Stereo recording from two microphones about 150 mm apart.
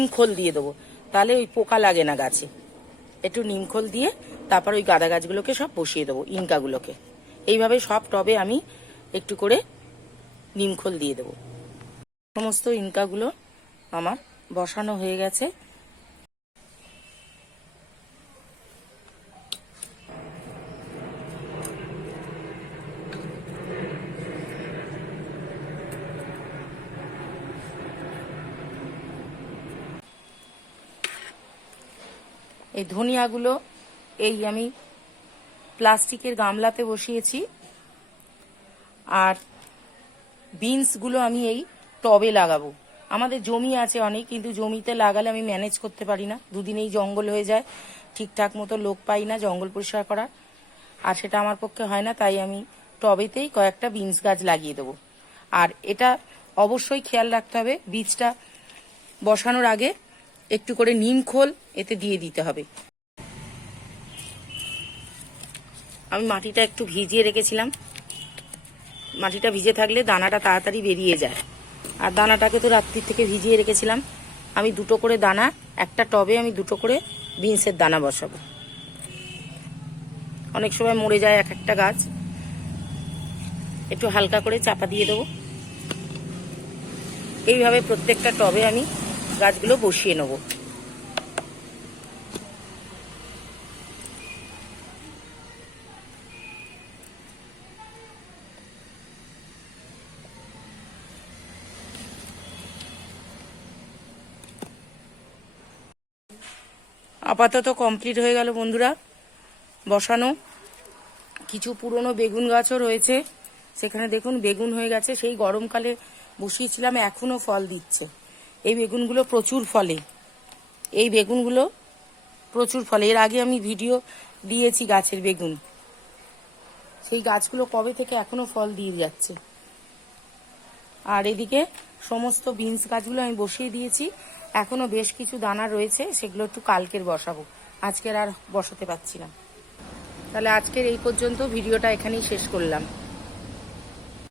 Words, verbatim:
নিমখোল দিয়ে দেবো, তাহলে ওই পোকা লাগে না গাছে। একটু নিমখোল দিয়ে তারপর ওই গাঁদা গাছগুলোকে সব বসিয়ে দেবো, ইনকাগুলোকে। এইভাবে সব টবে আমি একটু করে নিমখোল দিয়ে দেবো। সমস্ত ইনকাগুলো আমার বসানো হয়ে গেছে। এই ধনিয়াগুলো এই আমি প্লাস্টিকের গামলাতে বসিয়েছি, আর বিনসগুলো আমি এই টবে লাগাবো। আমাদের জমি আছে অনেক, কিন্তু জমিতে লাগালে আমি ম্যানেজ করতে পারি না, দুদিনেই জঙ্গল হয়ে যায়, ঠিকঠাক মতো লোক পাই না জঙ্গল পরিষ্কার করার, আর সেটা আমার পক্ষে হয় না। তাই আমি টবেতেই কয়েকটা বিনস গাছ লাগিয়ে দেবো। আর এটা অবশ্যই খেয়াল রাখতে হবে, বীজটা বসানোর আগে একটু করে নিমখোল এতে দিয়ে দিতে হবে। আমি মাটিটা একটু ভিজিয়ে রেখেছিলাম, মাটিটা ভিজে থাকলে দানাটা তাড়াতাড়ি বেরিয়ে যায়। আর দানাটাকে তো রাত্রির থেকে ভিজিয়ে রেখেছিলাম। আমি দুটো করে দানা, একটা টবে আমি দুটো করে বিনসের দানা বসাবো। অনেক সময় মরে যায় এক একটা গাছ, একটু হালকা করে চাপা দিয়ে দেবো। এইভাবে প্রত্যেকটা টবে আমি গাছগুলো বসিয়ে নেব। আপাতত কমপ্লিট হয়ে গেল বন্ধুরা বসানো। কিছু পুরনো বেগুন গাছও রয়েছে, সেখানে দেখুন বেগুন হয়ে গেছে। সেই গরমকালে বসিয়েছিলাম, এখনো ফল দিচ্ছে। এই বেগুনগুলো প্রচুর ফলে, এই বেগুনগুলো প্রচুর ফলে। এর আগে আমি ভিডিও দিয়েছি গাছের বেগুন, সেই গাছগুলো কবে থেকে এখনো ফল দিয়ে যাচ্ছে। আর এদিকে সমস্ত বিনস গাছগুলো আমি বসিয়ে দিয়েছি, এখনো বেশ কিছু দানা রয়েছে, সেগুলো একটু কালকের বসাবো, আজকের আর বসাতে পারছি না। তাহলে আজকের এই পর্যন্ত ভিডিওটা এখানেই শেষ করলাম।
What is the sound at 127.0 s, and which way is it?
Speech, 25° left (ahead or behind).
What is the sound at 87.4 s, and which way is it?
Speech, 10° left (ahead or behind).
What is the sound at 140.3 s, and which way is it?
A woman's voice, 10° left (ahead or behind).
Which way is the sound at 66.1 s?
10° left (ahead or behind).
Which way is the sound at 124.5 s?
15° left (ahead or behind).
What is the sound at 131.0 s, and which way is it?
A woman's voice, 10° left (ahead or behind).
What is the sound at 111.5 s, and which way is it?
Speech, centre (ahead or behind).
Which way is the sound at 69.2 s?
10° left (ahead or behind).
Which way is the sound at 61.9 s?
Centre (ahead or behind).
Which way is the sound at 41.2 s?
5° left (ahead or behind).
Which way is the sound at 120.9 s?
Centre (ahead or behind).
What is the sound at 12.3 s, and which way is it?
Speech, centre (ahead or behind).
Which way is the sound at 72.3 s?
25° left (ahead or behind).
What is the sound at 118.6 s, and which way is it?
Speech, 15° left (ahead or behind).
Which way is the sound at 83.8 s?
10° left (ahead or behind).